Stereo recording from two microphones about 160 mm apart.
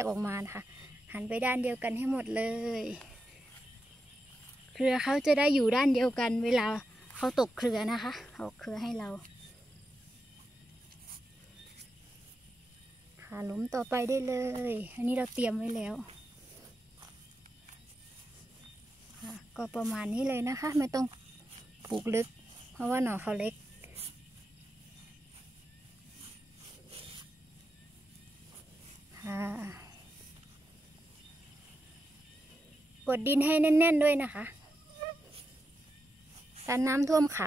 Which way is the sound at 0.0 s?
15° right (ahead or behind).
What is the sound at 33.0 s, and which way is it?
Speech, 15° right (ahead or behind).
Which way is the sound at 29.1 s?
15° right (ahead or behind).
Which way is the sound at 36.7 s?
20° right (ahead or behind).